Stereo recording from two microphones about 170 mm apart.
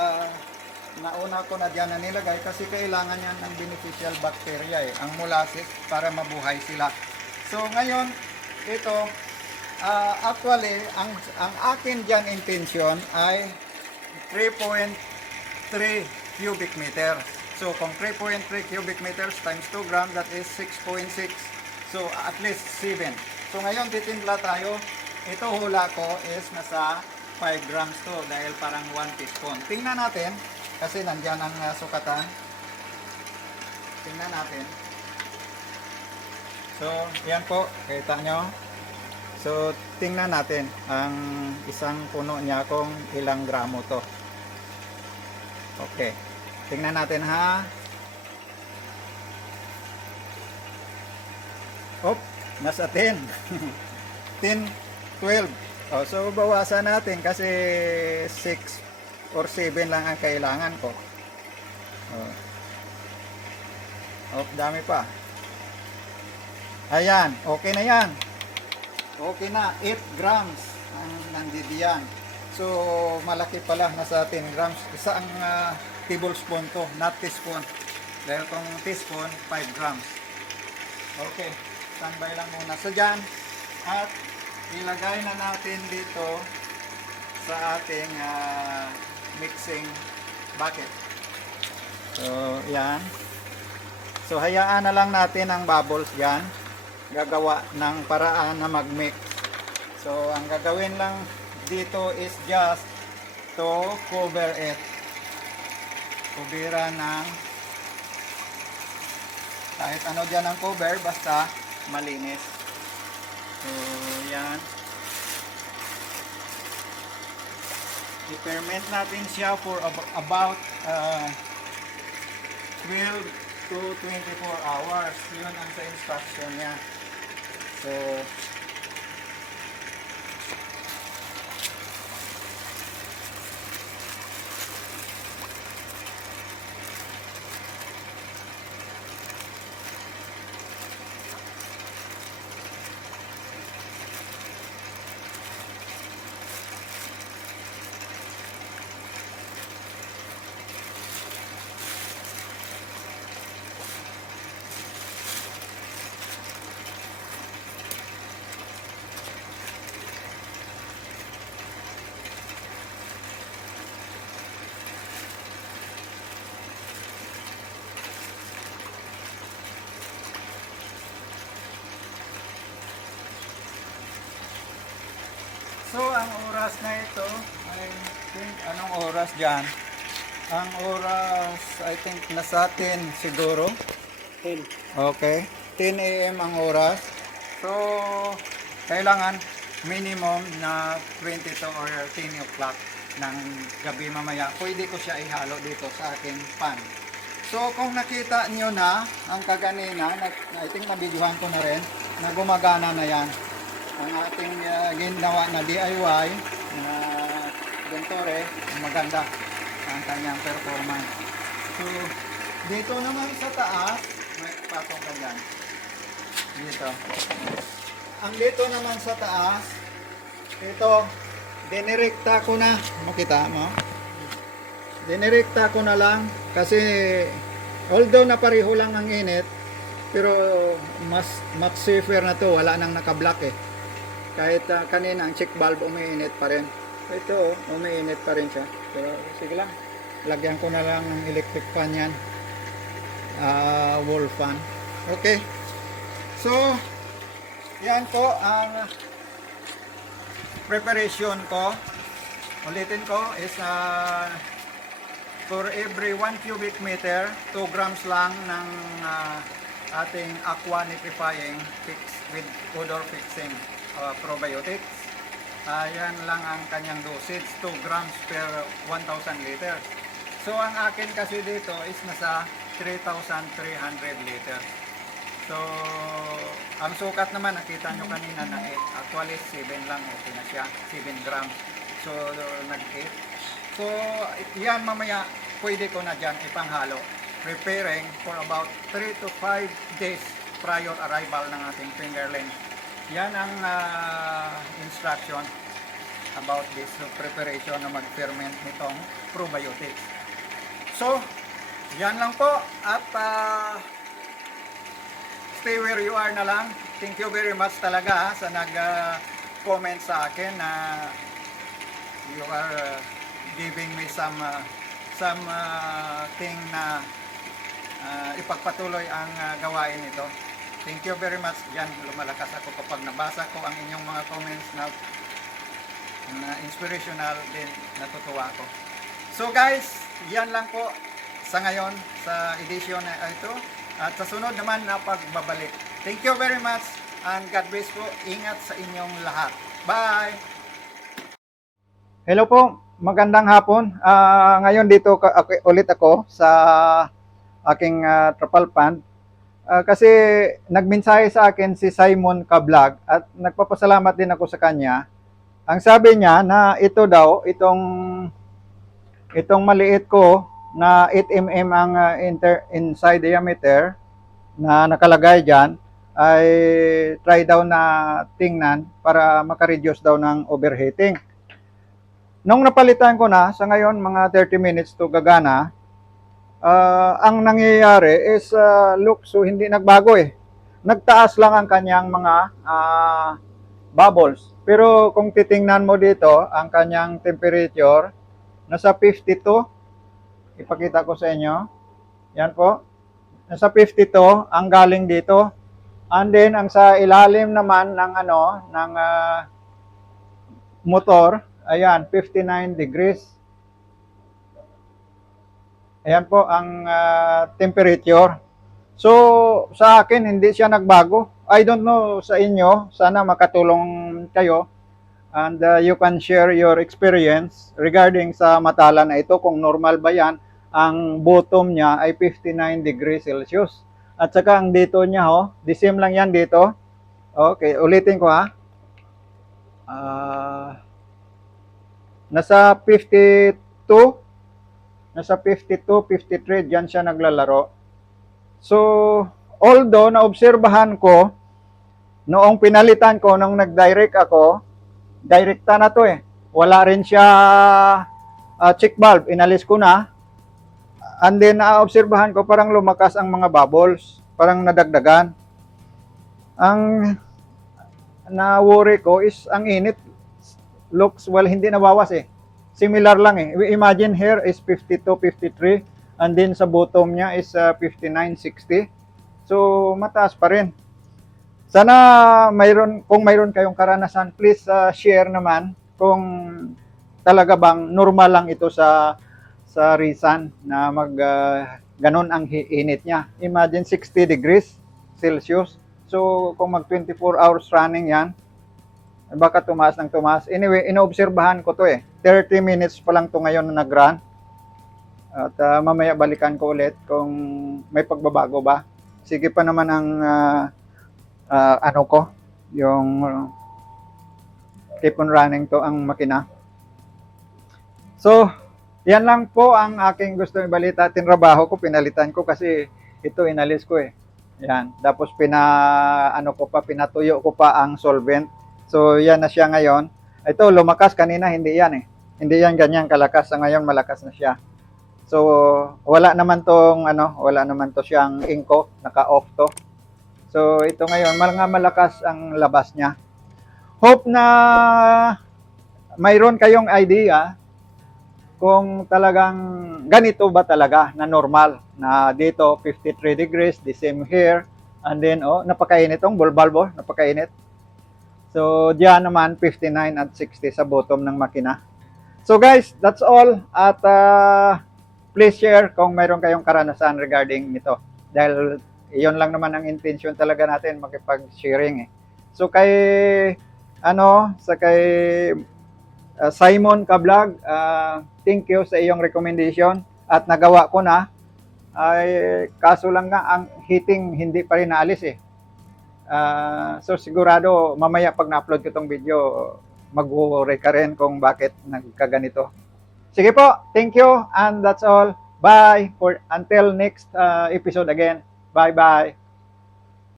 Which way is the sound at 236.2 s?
65° right (ahead or behind).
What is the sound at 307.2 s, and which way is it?
Speech, centre (ahead or behind).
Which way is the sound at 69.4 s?
35° left (ahead or behind).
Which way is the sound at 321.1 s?
5° left (ahead or behind).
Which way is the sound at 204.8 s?
35° left (ahead or behind).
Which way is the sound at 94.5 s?
15° left (ahead or behind).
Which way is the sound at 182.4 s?
20° left (ahead or behind).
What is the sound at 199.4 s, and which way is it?
Speech, 30° left (ahead or behind).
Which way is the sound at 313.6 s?
Centre (ahead or behind).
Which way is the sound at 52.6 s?
20° left (ahead or behind).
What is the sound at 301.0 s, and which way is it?
Speech, 10° left (ahead or behind).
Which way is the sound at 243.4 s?
60° right (ahead or behind).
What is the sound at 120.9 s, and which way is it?
Speech, 15° left (ahead or behind).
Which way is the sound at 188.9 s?
5° left (ahead or behind).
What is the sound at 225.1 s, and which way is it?
Speech, 65° right (ahead or behind).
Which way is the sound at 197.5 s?
Centre (ahead or behind).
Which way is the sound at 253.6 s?
5° right (ahead or behind).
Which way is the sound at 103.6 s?
10° left (ahead or behind).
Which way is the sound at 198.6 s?
15° left (ahead or behind).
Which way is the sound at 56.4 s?
25° left (ahead or behind).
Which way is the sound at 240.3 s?
60° right (ahead or behind).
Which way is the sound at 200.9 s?
35° left (ahead or behind).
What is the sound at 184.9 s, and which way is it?
Speech, 30° left (ahead or behind).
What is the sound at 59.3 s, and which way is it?
Speech, 20° left (ahead or behind).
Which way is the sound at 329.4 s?
Centre (ahead or behind).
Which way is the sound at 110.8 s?
Centre (ahead or behind).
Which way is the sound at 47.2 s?
30° left (ahead or behind).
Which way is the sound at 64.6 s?
20° left (ahead or behind).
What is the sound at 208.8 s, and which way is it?
Speech, centre (ahead or behind).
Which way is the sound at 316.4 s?
Centre (ahead or behind).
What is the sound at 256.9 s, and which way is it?
Speech, centre (ahead or behind).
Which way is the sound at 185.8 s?
45° left (ahead or behind).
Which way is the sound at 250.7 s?
5° right (ahead or behind).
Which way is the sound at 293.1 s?
Centre (ahead or behind).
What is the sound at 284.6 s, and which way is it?
Speech, centre (ahead or behind).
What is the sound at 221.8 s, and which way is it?
Speech, 45° right (ahead or behind).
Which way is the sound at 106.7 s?
Centre (ahead or behind).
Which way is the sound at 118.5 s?
Centre (ahead or behind).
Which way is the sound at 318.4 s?
Centre (ahead or behind).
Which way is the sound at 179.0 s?
Centre (ahead or behind).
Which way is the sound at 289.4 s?
Centre (ahead or behind).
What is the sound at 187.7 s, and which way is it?
Speech, centre (ahead or behind).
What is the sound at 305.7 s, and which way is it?
Speech, centre (ahead or behind).